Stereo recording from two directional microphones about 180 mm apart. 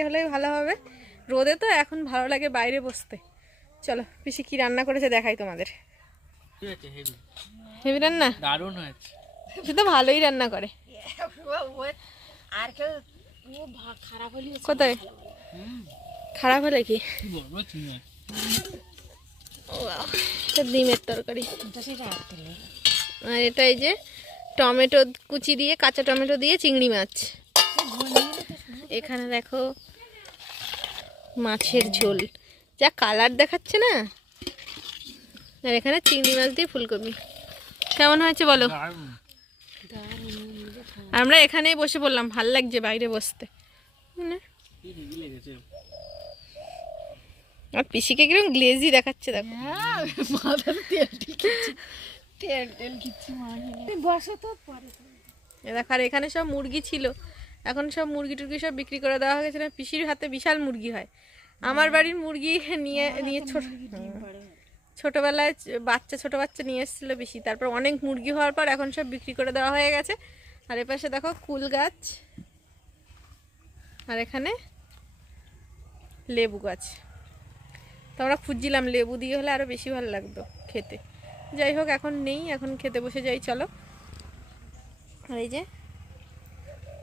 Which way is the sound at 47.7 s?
5° right (ahead or behind).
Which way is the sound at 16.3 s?
5° right (ahead or behind).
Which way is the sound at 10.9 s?
Centre (ahead or behind).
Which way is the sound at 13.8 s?
35° right (ahead or behind).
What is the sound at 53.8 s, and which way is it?
Speech, 45° right (ahead or behind).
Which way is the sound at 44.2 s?
Centre (ahead or behind).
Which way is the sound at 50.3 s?
20° right (ahead or behind).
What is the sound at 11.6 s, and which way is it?
A woman's voice, 10° right (ahead or behind).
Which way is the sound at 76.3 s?
10° right (ahead or behind).